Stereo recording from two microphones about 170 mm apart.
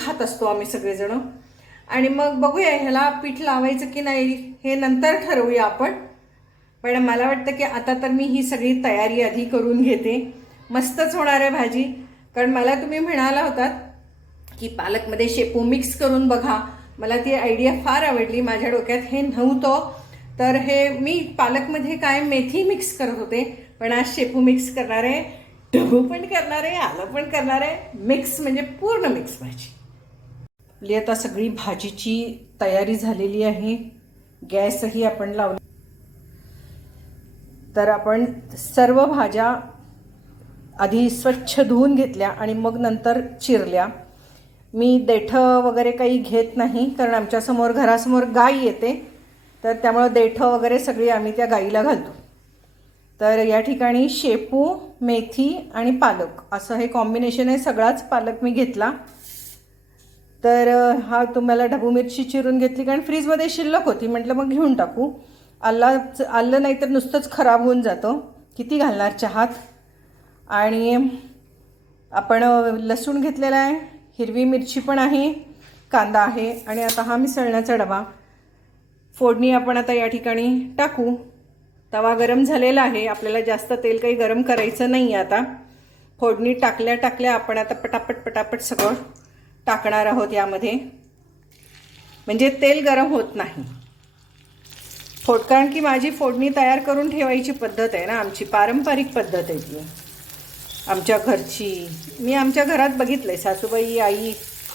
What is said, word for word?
खात असतो आम्ही सगळेजण. आणि मग बघूया ह्याला पीठ लावायचं की नाही हे नंतर ठरवूया आपण. पण मला वाटतं की आता तर मी ही सगळी तयारी आधी करून घेते. मस्तच होणार आहे भाजी. कारण मला तुम्ही म्हणाला होतात की पालकमध्ये शेपू मिक्स करून बघा. मला ती आयडिया फार आवडली. माझ्या डोक्यात हे नव्हतं. तर हे मी पालकमध्ये काय मेथी मिक्स करत होते, पण आज शेपू मिक्स करणार आहे, ढबू पण करणार आहे, आलं पण करणार आहे. मिक्स म्हणजे पूर्ण मिक्स भाजी. आपली आता सगळी भाजीची तयारी झालेली आहे. गॅसही आपण लावला. तर आपण सर्व भाज्या आधी स्वच्छ धुवून घेतल्या आणि मग नंतर चिरल्या. मी देठं वगैरे काही घेत नाही, कारण आमच्यासमोर घरासमोर गाय येते, तर त्यामुळं देठं वगैरे सगळी आम्ही त्या गाईला घालतो. तर या ठिकाणी शेपू, मेथी आणि पालक असं हे कॉम्बिनेशन आहे. सगळाच पालक मी घेतला. तर हा तुम्हाला ढबू मिरची चिरून घेतली, कारण फ्रीजमध्ये शिल्लक होती, म्हटलं मग घेऊन टाकू. आल्ला आलं नाही तर नुसतंच खराब होऊन जातं, किती घालणार चहात. आणि आपण लसूण घेतलेला आहे, हिरवी मिरची पण आहे, कांदा आहे आणि आता हा मिसळण्याचा डबा. फोडणी आपण आता या ठिकाणी टाकू. तवा गरम झालेला आहे. आपल्याला जास्त तेल काही गरम करायचं नाही आहे. आता फोडणी टाकल्या टाकल्या आपण आता पटापट पटापट सगळं टाकणार आहोत यामध्ये, म्हणजे तेल गरम होत नाही. फोड कारण की माझी फोडणी तयार करून ठेवायची पद्धत आहे ना, आमची पारंपरिक पद्धत आहे ती, आमच्या घरची. मी आमच्या घरात बघितलं आहे, सासूबाई आई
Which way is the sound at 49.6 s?
15° left (ahead or behind).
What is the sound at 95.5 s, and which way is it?
A woman's voice, centre (ahead or behind).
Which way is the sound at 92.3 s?
Centre (ahead or behind).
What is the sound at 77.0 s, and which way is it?
A woman's voice, 15° right (ahead or behind).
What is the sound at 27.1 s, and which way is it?
A woman's voice, 15° left (ahead or behind).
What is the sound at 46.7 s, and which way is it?
A woman's voice, centre (ahead or behind).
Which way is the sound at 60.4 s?
Centre (ahead or behind).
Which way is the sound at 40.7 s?
Centre (ahead or behind).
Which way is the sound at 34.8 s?
15° left (ahead or behind).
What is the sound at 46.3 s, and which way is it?
A woman's voice, 15° left (ahead or behind).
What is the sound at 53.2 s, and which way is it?
A woman's voice, centre (ahead or behind).